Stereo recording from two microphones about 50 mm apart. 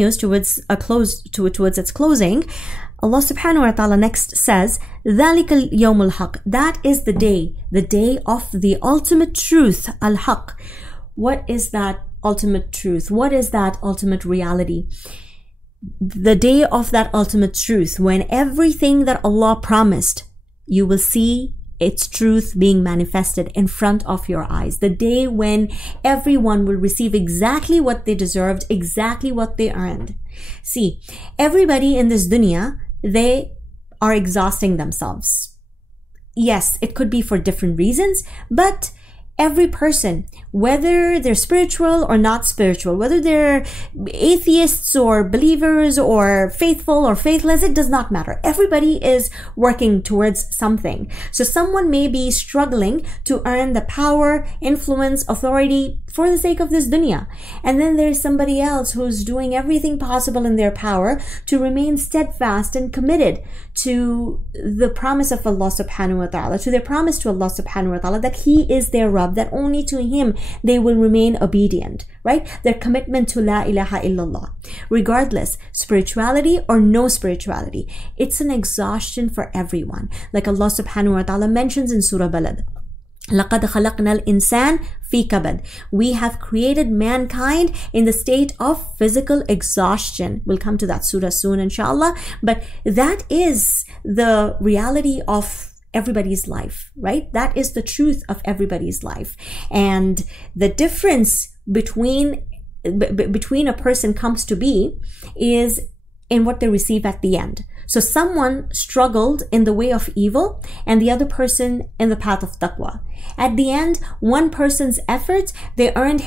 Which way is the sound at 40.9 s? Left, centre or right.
Centre.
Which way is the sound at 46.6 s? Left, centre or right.
Right.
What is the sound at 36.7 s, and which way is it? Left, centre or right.
A woman's voice, right.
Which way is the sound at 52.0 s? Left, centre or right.
Centre.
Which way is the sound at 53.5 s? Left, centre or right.
Centre.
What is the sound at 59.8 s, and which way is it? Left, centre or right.
A woman's voice, right.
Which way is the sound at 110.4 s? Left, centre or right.
Centre.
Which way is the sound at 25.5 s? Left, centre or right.
Centre.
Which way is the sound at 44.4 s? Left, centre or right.
Centre.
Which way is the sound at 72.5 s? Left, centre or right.
Centre.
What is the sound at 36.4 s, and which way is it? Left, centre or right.
A woman's voice, centre.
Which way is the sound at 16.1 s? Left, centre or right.
Centre.